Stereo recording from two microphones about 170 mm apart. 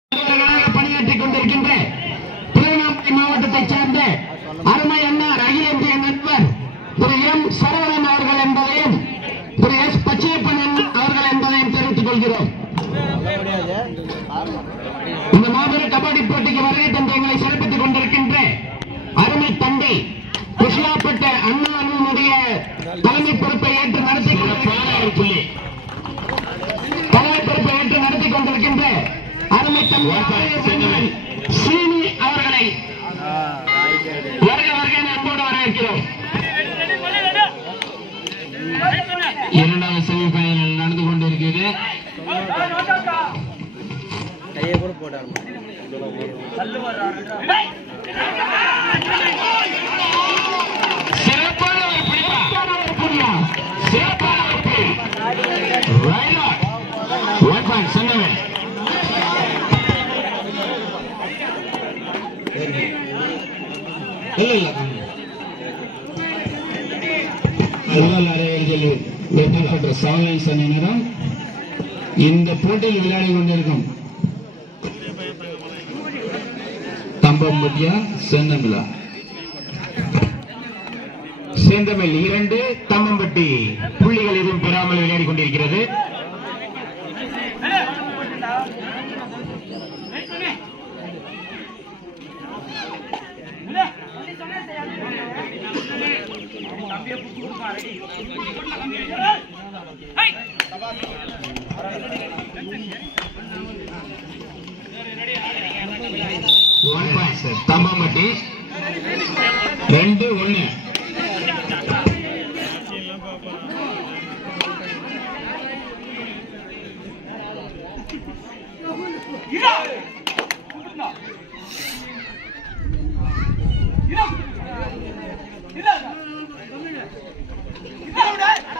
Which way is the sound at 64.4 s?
45° left (ahead or behind).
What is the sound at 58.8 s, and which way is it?
Music, 15° left (ahead or behind).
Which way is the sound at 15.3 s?
30° left (ahead or behind).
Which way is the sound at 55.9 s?
15° left (ahead or behind).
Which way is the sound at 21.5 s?
25° left (ahead or behind).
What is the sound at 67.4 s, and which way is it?
Speech, 45° left (ahead or behind).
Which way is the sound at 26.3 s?
30° left (ahead or behind).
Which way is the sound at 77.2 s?
40° left (ahead or behind).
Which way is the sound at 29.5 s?
25° left (ahead or behind).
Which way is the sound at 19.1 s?
30° left (ahead or behind).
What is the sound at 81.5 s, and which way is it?
A man's voice, 35° left (ahead or behind).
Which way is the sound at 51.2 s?
5° left (ahead or behind).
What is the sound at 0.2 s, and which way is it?
Music, 25° left (ahead or behind).